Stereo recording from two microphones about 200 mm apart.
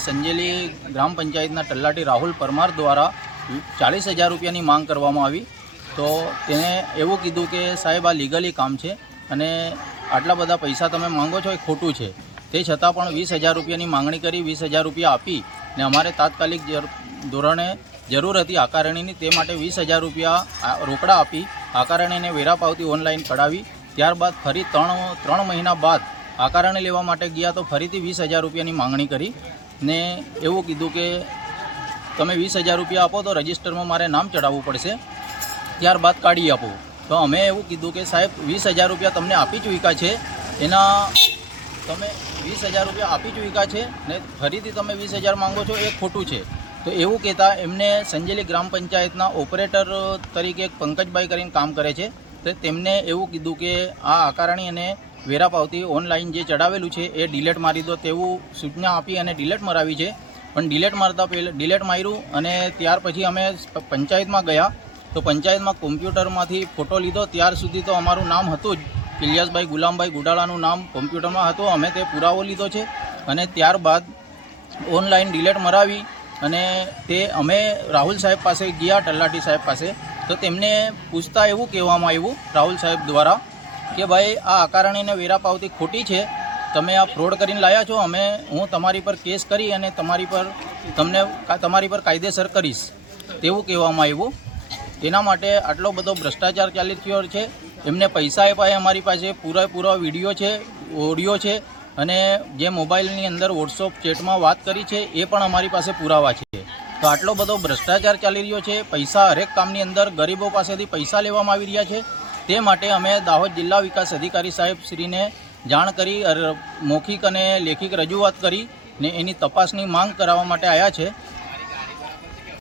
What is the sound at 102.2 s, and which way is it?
Speech, 25° right (ahead or behind).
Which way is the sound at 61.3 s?
25° right (ahead or behind).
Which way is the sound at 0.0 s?
25° right (ahead or behind).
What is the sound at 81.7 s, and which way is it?
Speech, 30° right (ahead or behind).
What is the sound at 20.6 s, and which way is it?
A man's voice, 25° right (ahead or behind).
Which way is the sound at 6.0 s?
30° right (ahead or behind).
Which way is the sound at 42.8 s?
25° right (ahead or behind).